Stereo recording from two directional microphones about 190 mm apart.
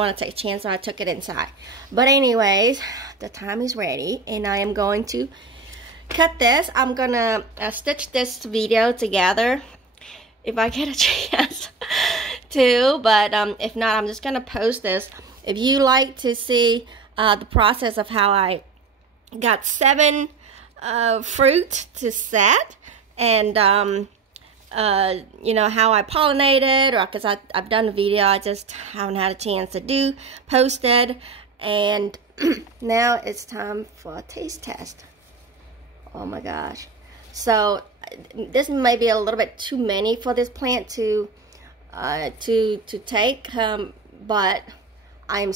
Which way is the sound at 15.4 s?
25° right (ahead or behind).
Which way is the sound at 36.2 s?
15° right (ahead or behind).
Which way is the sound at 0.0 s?
30° right (ahead or behind).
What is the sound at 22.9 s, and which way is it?
Speech, 35° right (ahead or behind).